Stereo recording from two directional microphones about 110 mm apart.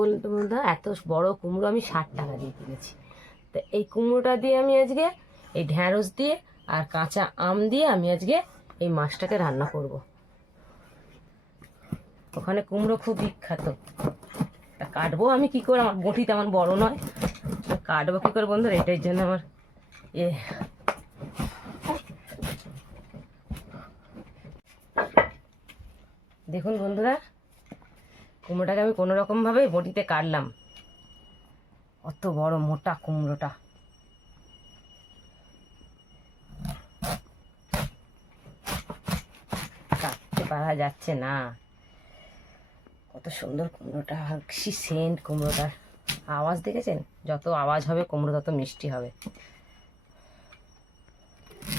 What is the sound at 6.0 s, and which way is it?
Speech, 40° right (ahead or behind).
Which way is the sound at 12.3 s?
20° right (ahead or behind).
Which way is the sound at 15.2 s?
30° right (ahead or behind).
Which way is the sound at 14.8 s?
20° right (ahead or behind).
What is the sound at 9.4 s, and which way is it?
Speech, 15° left (ahead or behind).